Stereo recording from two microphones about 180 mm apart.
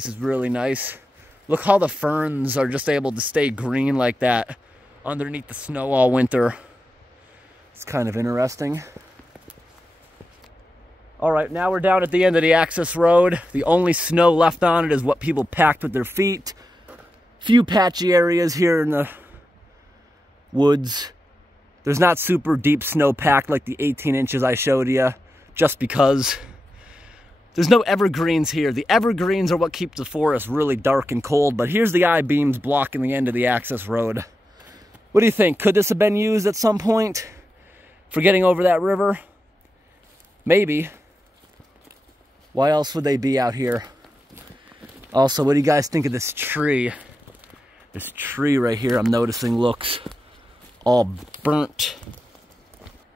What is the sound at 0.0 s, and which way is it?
Speech, 5° right (ahead or behind).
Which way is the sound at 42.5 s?
20° right (ahead or behind).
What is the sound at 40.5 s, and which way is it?
Speech, 15° right (ahead or behind).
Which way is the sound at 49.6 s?
30° right (ahead or behind).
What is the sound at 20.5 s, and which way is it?
Speech, 25° right (ahead or behind).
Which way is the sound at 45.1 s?
25° right (ahead or behind).